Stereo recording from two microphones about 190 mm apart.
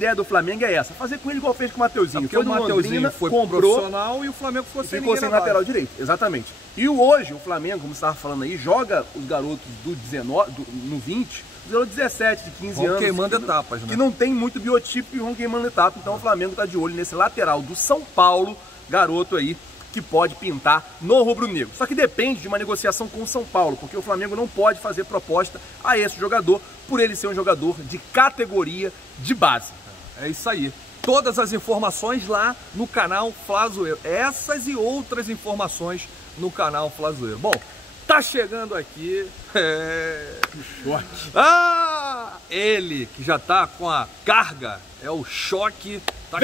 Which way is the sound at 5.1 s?
10° left (ahead or behind).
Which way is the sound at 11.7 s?
10° left (ahead or behind).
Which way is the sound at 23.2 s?
10° left (ahead or behind).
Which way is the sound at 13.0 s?
15° right (ahead or behind).